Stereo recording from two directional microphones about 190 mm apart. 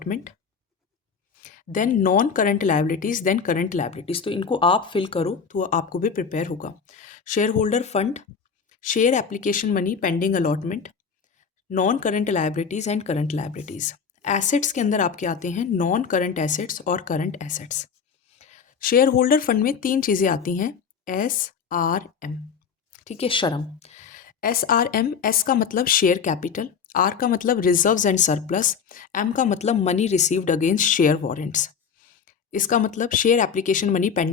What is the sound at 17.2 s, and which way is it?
Speech, 40° left (ahead or behind).